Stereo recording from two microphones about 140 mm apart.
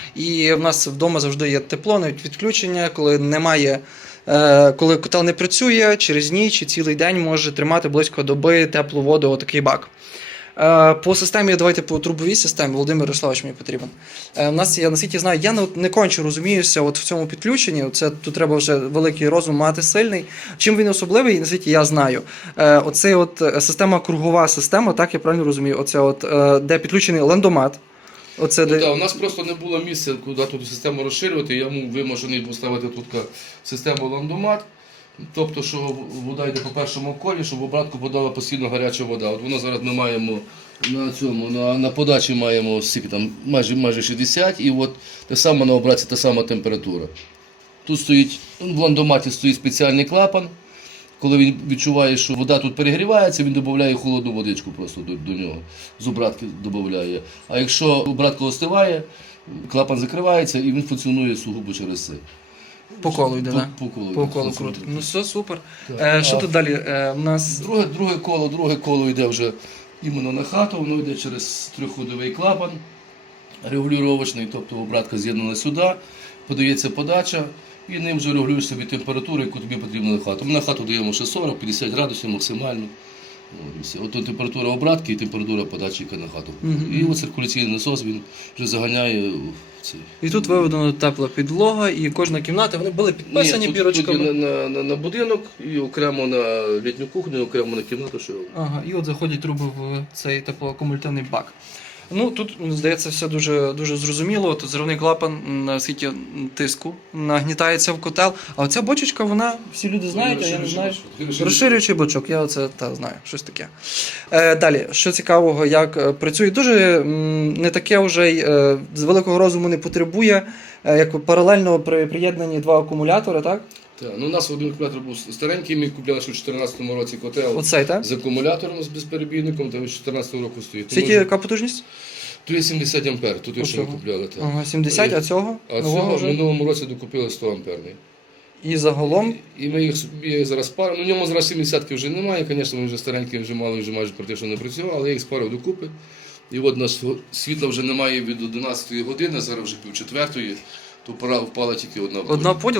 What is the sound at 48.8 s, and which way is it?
Speech, 90° right.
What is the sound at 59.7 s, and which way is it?
Speech, 90° right.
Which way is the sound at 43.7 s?
90° right.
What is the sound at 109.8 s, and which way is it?
Speech, 65° right (ahead or behind).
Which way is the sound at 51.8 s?
90° right.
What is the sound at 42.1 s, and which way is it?
Speech, 90° right.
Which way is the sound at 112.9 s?
20° right (ahead or behind).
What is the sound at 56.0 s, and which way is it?
Speech, 70° right (ahead or behind).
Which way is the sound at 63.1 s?
15° right (ahead or behind).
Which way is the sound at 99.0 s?
40° left (ahead or behind).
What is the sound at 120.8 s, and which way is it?
A man's voice, 30° right (ahead or behind).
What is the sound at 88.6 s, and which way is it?
Speech, 90° right.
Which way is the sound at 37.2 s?
90° right.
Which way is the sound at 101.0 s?
15° left (ahead or behind).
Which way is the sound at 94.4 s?
15° right (ahead or behind).